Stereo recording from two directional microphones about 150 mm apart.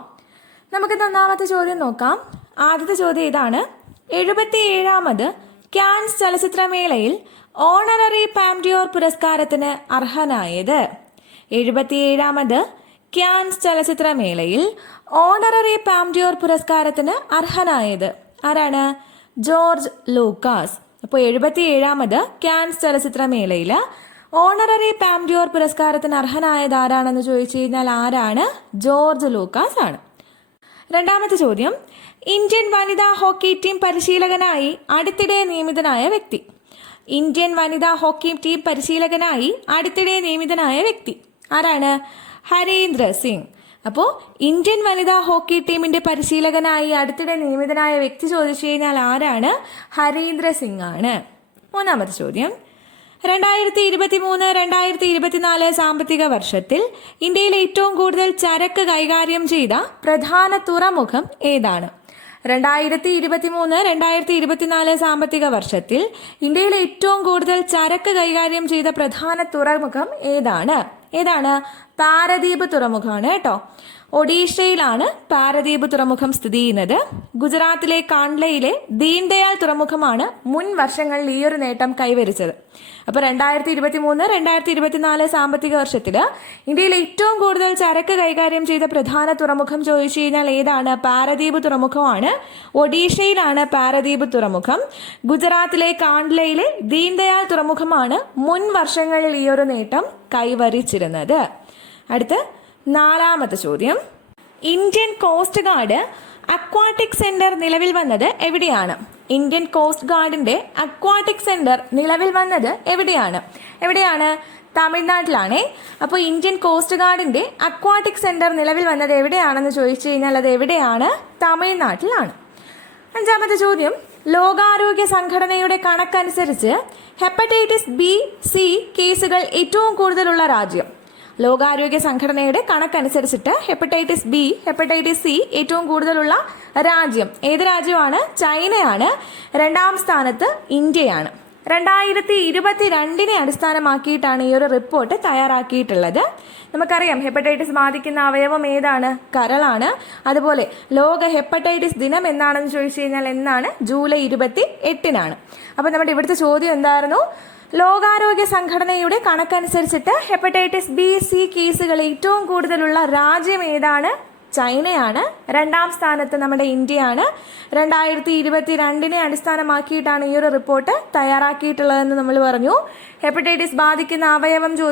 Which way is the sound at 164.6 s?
30° left (ahead or behind).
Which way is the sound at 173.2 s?
15° left (ahead or behind).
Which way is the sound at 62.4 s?
20° left (ahead or behind).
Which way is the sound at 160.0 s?
15° left (ahead or behind).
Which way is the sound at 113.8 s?
15° left (ahead or behind).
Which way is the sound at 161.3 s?
30° left (ahead or behind).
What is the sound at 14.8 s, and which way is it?
A woman's voice, 20° left (ahead or behind).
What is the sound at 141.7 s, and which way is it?
A woman's voice, 15° left (ahead or behind).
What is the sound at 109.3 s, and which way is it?
A woman's voice, 30° left (ahead or behind).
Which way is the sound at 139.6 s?
20° left (ahead or behind).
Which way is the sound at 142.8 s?
35° left (ahead or behind).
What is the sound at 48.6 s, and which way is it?
A woman's voice, 40° left (ahead or behind).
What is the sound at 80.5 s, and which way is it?
A woman's voice, 10° left (ahead or behind).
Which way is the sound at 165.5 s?
15° left (ahead or behind).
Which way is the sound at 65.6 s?
40° left (ahead or behind).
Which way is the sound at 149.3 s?
30° left (ahead or behind).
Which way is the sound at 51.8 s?
25° left (ahead or behind).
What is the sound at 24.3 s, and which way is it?
A woman's voice, 30° left (ahead or behind).